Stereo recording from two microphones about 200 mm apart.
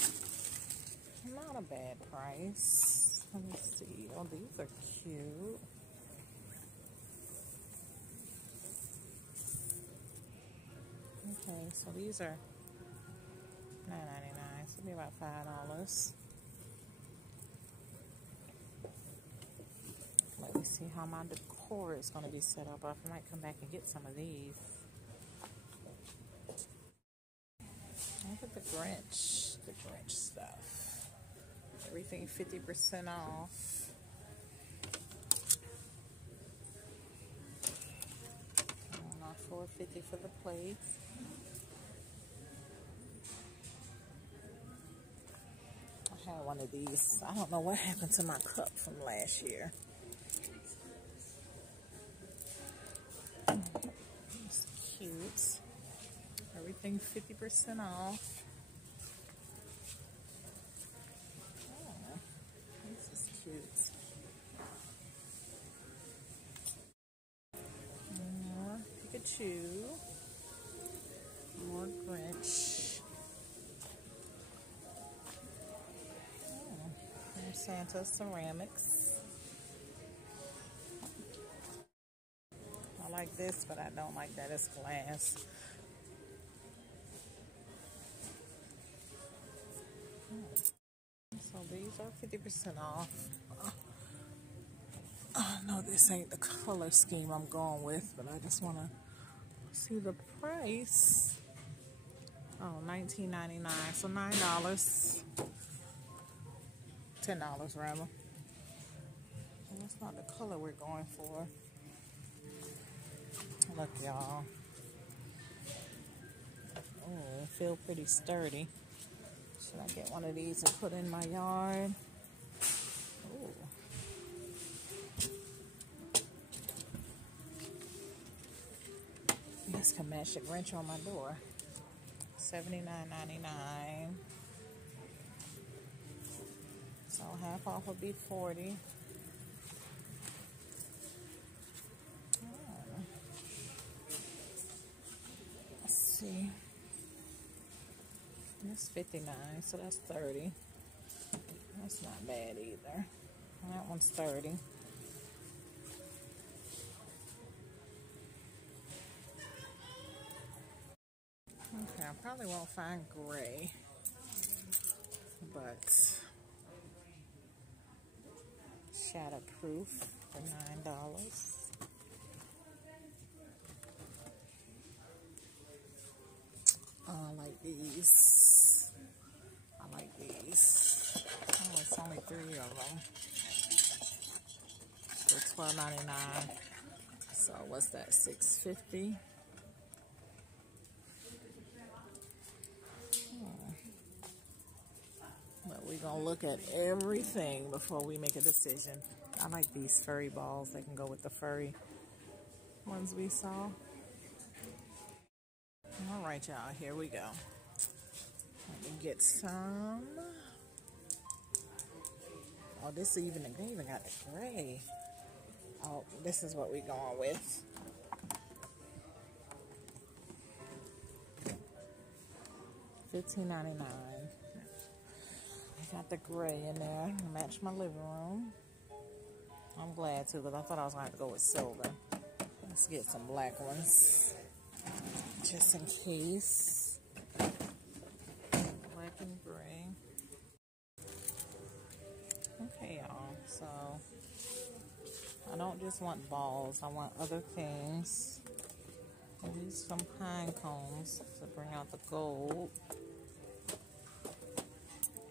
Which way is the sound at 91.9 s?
5° left (ahead or behind).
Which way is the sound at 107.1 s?
Centre (ahead or behind).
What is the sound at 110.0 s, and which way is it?
A woman's voice, centre (ahead or behind).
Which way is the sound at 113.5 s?
15° right (ahead or behind).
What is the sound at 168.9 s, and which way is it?
Speech, 15° right (ahead or behind).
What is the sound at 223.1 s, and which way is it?
Speech, 10° right (ahead or behind).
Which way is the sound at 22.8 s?
10° right (ahead or behind).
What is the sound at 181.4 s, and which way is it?
Dishes, 20° right (ahead or behind).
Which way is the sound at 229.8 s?
20° right (ahead or behind).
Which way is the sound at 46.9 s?
10° left (ahead or behind).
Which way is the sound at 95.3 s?
Centre (ahead or behind).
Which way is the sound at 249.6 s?
Centre (ahead or behind).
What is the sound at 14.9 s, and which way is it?
A woman's voice, 10° right (ahead or behind).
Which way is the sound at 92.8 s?
Centre (ahead or behind).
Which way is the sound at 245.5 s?
5° right (ahead or behind).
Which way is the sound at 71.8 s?
5° right (ahead or behind).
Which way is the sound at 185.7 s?
5° right (ahead or behind).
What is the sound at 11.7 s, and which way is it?
Speech, 5° right (ahead or behind).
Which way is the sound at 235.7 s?
15° right (ahead or behind).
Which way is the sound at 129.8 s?
10° right (ahead or behind).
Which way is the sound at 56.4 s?
5° left (ahead or behind).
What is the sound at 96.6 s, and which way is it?
A woman's voice, 15° right (ahead or behind).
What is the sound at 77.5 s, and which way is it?
A woman's voice, 15° right (ahead or behind).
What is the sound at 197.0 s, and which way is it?
Speech, 5° left (ahead or behind).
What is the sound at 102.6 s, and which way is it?
A woman's voice, 5° right (ahead or behind).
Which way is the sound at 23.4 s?
5° right (ahead or behind).